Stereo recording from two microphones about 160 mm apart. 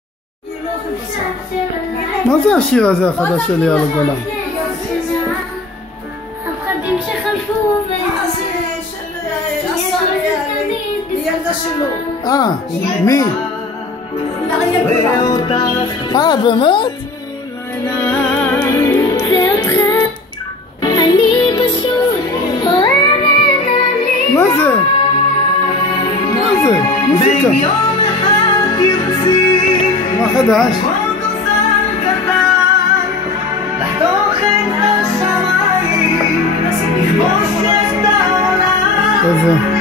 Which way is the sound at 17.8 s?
15° left (ahead or behind).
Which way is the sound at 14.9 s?
25° left (ahead or behind).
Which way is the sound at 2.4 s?
5° left (ahead or behind).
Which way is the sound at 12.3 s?
25° left (ahead or behind).